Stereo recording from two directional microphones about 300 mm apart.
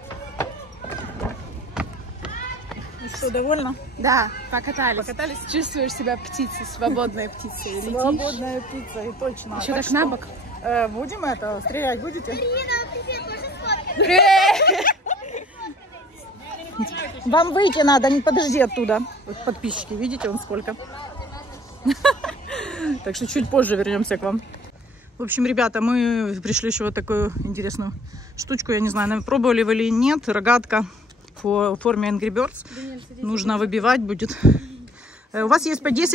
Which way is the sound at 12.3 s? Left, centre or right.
Left.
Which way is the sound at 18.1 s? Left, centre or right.
Centre.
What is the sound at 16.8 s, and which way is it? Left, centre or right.
Chatter, left.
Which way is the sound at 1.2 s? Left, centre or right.
Centre.